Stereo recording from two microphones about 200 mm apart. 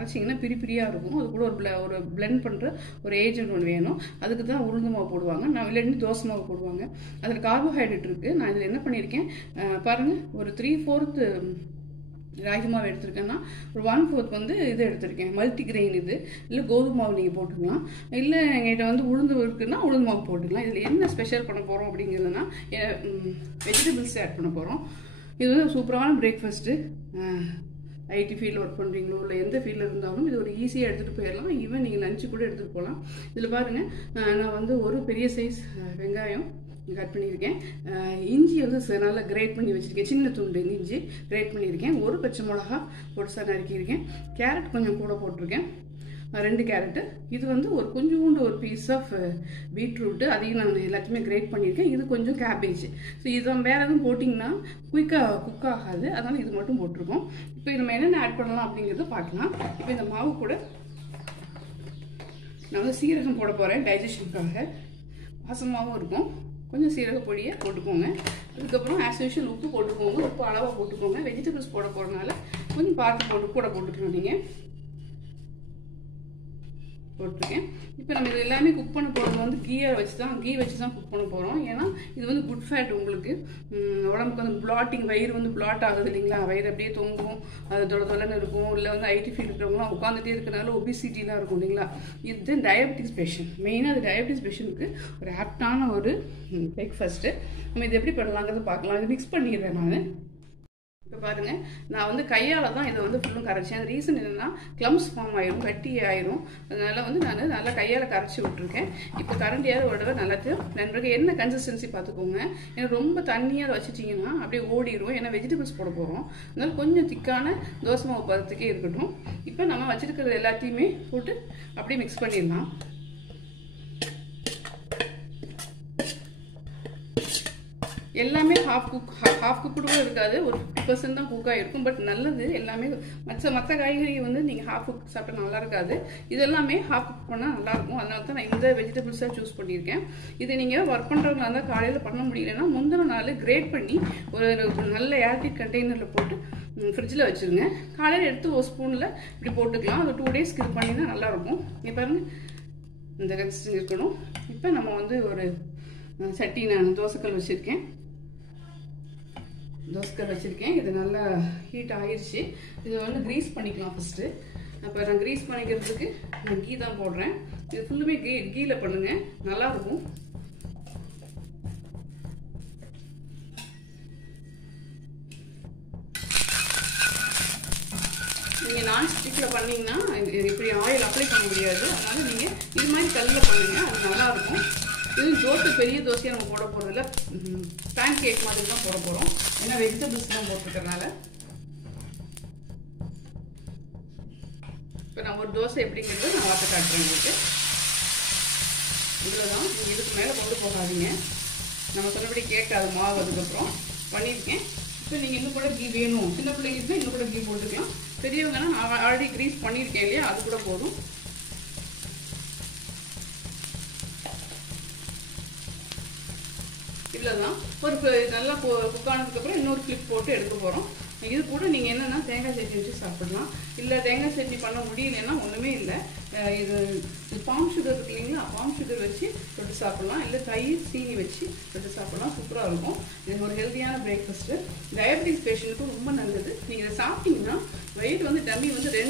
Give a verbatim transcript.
அரைச்சிங்கன்னா பிரி பிரியாக இருக்கும். அது கூட ஒரு ப்ள ஒரு பிளெண்ட் பண்ணுற ஒரு ஏஜென்ட் ஒன்று வேணும். அதுக்கு தான் உளுந்து மாவு போடுவாங்க. நான் இல்லாட்டி தோசை மாவு போடுவாங்க. அதில் கார்போஹைட்ரேட் இருக்குது. நான் இதில் என்ன பண்ணியிருக்கேன் பாருங்கள், ஒரு த்ரீ ஃபோர்த்து ராகி மாவு எடுத்திருக்கேன்னா ஒரு ஒன் ஃபோர்த் வந்து இது எடுத்திருக்கேன், மல்டி கிரெயின். இது இல்லை கோதுமை மாவு நீங்கள் போட்டுக்கலாம், இல்லை எங்கள்கிட்ட வந்து உளுந்து இருக்குன்னா உளுந்து மாவு போட்டுக்கலாம். இதில் என்ன ஸ்பெஷல் பண்ண போகிறோம் அப்படிங்கிறதுனா வெஜிடபிள்ஸ் ஆட் பண்ண போகிறோம். இது வந்து சூப்பரான பிரேக்ஃபாஸ்ட்டு. ஐடி ஃபீல்டில் ஒர்க் பண்ணுறீங்களோ இல்லை எந்த ஃபீல்டில் இருந்தாலும் இது ஒரு ஈஸியாக எடுத்துகிட்டு போயிடலாம். ஈவன் நீங்கள் லஞ்சு கூட எடுத்துகிட்டு போகலாம். இதில் பாருங்கள், நான் வந்து ஒரு பெரிய சைஸ் வெங்காயம் கட் பண்ணியிருக்கேன். இஞ்சி வந்து நல்லா கிரேட் பண்ணி வச்சுருக்கேன், சின்ன துண்டு இஞ்சி கிரேட் பண்ணியிருக்கேன். ஒரு பச்சை மிளகா பொடிசாக நறுக்கியிருக்கேன். கேரட் கொஞ்சம் கூட போட்டிருக்கேன், ரெண்டு கேரட்டு. இது வந்து ஒரு கொஞ்சோண்டு ஒரு பீஸ் ஆஃப் பீட்ரூட்டு, அதையும் நான் எல்லாத்தையுமே கிரேட் பண்ணியிருக்கேன். இது கொஞ்சம் கேபேஜ். ஸோ இது வேறு எதுவும் போட்டிங்கன்னா குயிக்காக குக் ஆகாது, அதனால் இது மட்டும் போட்டிருக்கோம். இப்போ நம்ம என்னென்ன ஆட் பண்ணலாம் அப்படிங்கிறத பார்க்கலாம். இப்போ இந்த மாவு கூட நான் வந்து சீரகம் போட போகிறேன், டைஜஷனுக்காக வாசமாகவும் இருக்கும். கொஞ்சம் சீரக பொடியை போட்டுக்கோங்க. அதுக்கப்புறம் ஆஸ் யூஷுவல் உப்பு போட்டுக்கோங்க, உப்பு அளவாக போட்டுக்கோங்க. வெஜிடபிள்ஸ் போட போகிறதுனால கொஞ்சம் பார்த்து போட்டு கூட போட்டுக்கணும். நீங்கள் போட்டிருக்கேன். இப்போ நம்ம இது எல்லாமே குக் பண்ண போகிறது வந்து கீயை வச்சு தான் கீ வச்சு தான் குக் பண்ண போகிறோம். ஏன்னா இது வந்து குட் ஃபேட். உங்களுக்கு உடம்புக்கு வந்து பிளாட்டிங், வயிறு வந்து பிளாட் ஆகுது இல்லைங்களா, வயிறு அப்படியே தொங்கும், அது தொலை தொலைன்னு இருக்கும். இல்லை வந்து ஐடி ஃபீல்டு இருக்கிறவங்களாம் உட்காந்துட்டே இருக்கிறனால ஒபிசிட்டிலாம் இருக்கும் இல்லைங்களா. இது டயபெட்டிக்ஸ் பேஷண்ட், மெயினாக அது டயபெட்டிக்ஸ் பேஷண்ட்டுக்கு ஒரு ஆப்டான ஒரு பிரேக்ஃபாஸ்ட்டு. நம்ம இது எப்படி பண்ணலாங்கிறத பார்க்கலாம். இது மிக்ஸ் பண்ணிடுறேன் நான். இப்போ பாருங்கள், நான் வந்து கையால் தான் இதை வந்து ஃபுல்லும் கரைச்சேன். ரீசன் என்னென்னா கிளம்ஸ் ஃபார்ம் ஆயிரும், கட்டி ஆயிரும். அதனால் வந்து நான் நல்லா கையால் கரைச்சி விட்டுருக்கேன். இப்போ கரண்டியாவது ஒரு தடவை நல்லாத்தையும் நண்பருக்கு என்ன கன்சிஸ்டன்சி பார்த்துக்கோங்க. ஏன்னா ரொம்ப தண்ணியாக வச்சுட்டிங்கன்னா அப்படியே ஓடிடும். ஏன்னா வெஜிடபிள்ஸ் போட போகிறோம். அதனால் கொஞ்சம் திக்கான தோசை மாவு பதத்துக்கே இருக்கட்டும். இப்போ நம்ம வச்சுருக்கிறது எல்லாத்தையுமே போட்டு அப்படியே மிக்ஸ் பண்ணிடலாம். எல்லாமே ஹாஃப் குக் ஹாஃப் குக்கு கூட இருக்காது, ஒரு ஃபிஃப்டி பர்சன்ட் தான் குக்காக இருக்கும். பட் நல்லது எல்லாமே. மற்ற மற்ற காய்கறி வந்து நீங்கள் ஹாஃப் குக் சாப்பிட்டா நல்லா இருக்காது. இதெல்லாமே ஹாஃப் குக் பண்ணால் நல்லாயிருக்கும். அதனால தான் நான் இந்த வெஜிடபிள்ஸாக சூஸ் பண்ணியிருக்கேன். இதை நீங்கள் ஒர்க் பண்ணுறவங்களா இருந்தால் காலையில் பண்ண முடியலன்னா முந்தின நாள் கிரேட் பண்ணி ஒரு நல்ல ஏர்டைட் கண்டெய்னரில் போட்டு ஃப்ரிட்ஜில் வச்சுருங்க. காலையில் எடுத்து ஒரு ஸ்பூனில் இப்படி போட்டுக்கலாம். அது டூ டேஸ்க்கு இது பண்ணினா நல்லாயிருக்கும். இங்கே பாருங்கள், இந்த கன்சிஸ்டன்சி இருக்கணும். இப்போ நம்ம வந்து ஒரு சட்டி, நான் தோசைக்கல் வச்சுருக்கேன் தோசைக்கல் வச்சுருக்கேன் இது நல்லா ஹீட் ஆகிடுச்சு. இதை வந்து க்ரீஸ் பண்ணிக்கலாம் ஃபஸ்ட்டு. அப்போ நான் க்ரீஸ் பண்ணிக்கிறதுக்கு நான் கீ தான் போடுறேன். இது ஃபுல்லுமே கீ கீழே பண்ணுங்கள், நல்லாயிருக்கும். நீங்கள் நான்ஸ்டிக்கில் பண்ணிங்கன்னா இப்படி ஆயில் அப்ளை பண்ண முடியாது. அதனால் நீங்கள் இது மாதிரி கல்லில் பண்ணுங்கள், அது நல்லாயிருக்கும். இது தோசை பெரிய தோசையாக நம்ம போட போகிறதில்ல, பேன் கேக் மாதிரி தான் போட போகிறோம். ஏன்னா வெஜிடபிள்ஸ் தான் போட்டுருக்கறனால. இப்போ நான் ஒரு தோசை எப்படிங்கிறது நான் வாட்ட காட்டுறேன் உங்களுக்கு. இதில் தான் நீங்கள் இதுக்கு மேலே கொண்டு போகாதீங்க, நம்ம சொன்னபடி கேட்காது மாவு. அதுக்கப்புறம் பண்ணியிருக்கேன். இப்போ நீங்கள் இன்னும் கூட கீ வேணும், சின்ன பிள்ளைங்களுக்கு இன்னும் கூட கீ போட்டுக்கலாம். பெரியவங்கன்னா நான் ஆல்ரெடி க்ரீஸ் பண்ணியிருக்கேன் இல்லையா, அது கூட போதும். இவ்வளோதான். ஒரு நல்லா குக் ஆனதுக்கப்புறம் இன்னொரு ஃப்ளிப் போட்டு எடுக்க போகிறோம். இது கூட நீங்கள் என்னென்னா தேங்காய் சட்னி வச்சு சாப்பிடலாம். இல்லை தேங்காய் சட்னி பண்ண முடியலன்னா ஒன்றுமே இல்லை, இது பாம் சுகர் இருக்கு இல்லைங்களா, பாம் சுகர் வச்சு தொட்டு சாப்பிட்லாம். இல்லை தயிர் சீனி வச்சு தொட்டு சாப்பிட்லாம். சூப்பராக இருக்கும். இது ஒரு ஹெல்த்தியான பிரேக்ஃபாஸ்ட்டு. டயபெட்டிக்ஸ் பேஷண்ட்டுக்கும் ரொம்ப நல்லது. நீங்கள் இதை சாப்பிட்டீங்கன்னா வயிறு வந்து டம்மி வந்து ரெண்டு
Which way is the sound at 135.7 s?
50° right (ahead or behind).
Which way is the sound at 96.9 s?
40° right (ahead or behind).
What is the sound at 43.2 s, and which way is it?
A woman's voice, 50° right (ahead or behind).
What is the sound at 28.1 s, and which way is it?
A woman's voice, 50° right (ahead or behind).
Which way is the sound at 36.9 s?
55° right (ahead or behind).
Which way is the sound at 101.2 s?
55° right (ahead or behind).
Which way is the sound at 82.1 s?
55° right (ahead or behind).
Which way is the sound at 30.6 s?
55° right (ahead or behind).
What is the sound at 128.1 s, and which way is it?
Dishes, 55° right (ahead or behind).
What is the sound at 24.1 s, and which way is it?
A woman's voice, 50° right (ahead or behind).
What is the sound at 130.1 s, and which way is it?
A woman's voice, 50° right (ahead or behind).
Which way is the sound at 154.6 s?
50° right (ahead or behind).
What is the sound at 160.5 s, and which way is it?
A woman's voice, 55° right (ahead or behind).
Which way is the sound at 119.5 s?
55° right (ahead or behind).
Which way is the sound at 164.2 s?
65° right (ahead or behind).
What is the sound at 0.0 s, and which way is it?
A woman's voice, 50° right (ahead or behind).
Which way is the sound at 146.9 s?
50° right (ahead or behind).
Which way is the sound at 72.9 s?
55° right (ahead or behind).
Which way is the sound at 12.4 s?
50° right (ahead or behind).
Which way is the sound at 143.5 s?
50° right (ahead or behind).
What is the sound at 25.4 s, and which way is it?
A woman's voice, 40° right (ahead or behind).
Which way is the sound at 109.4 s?
55° right (ahead or behind).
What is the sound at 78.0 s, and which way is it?
A woman's voice, 55° right (ahead or behind).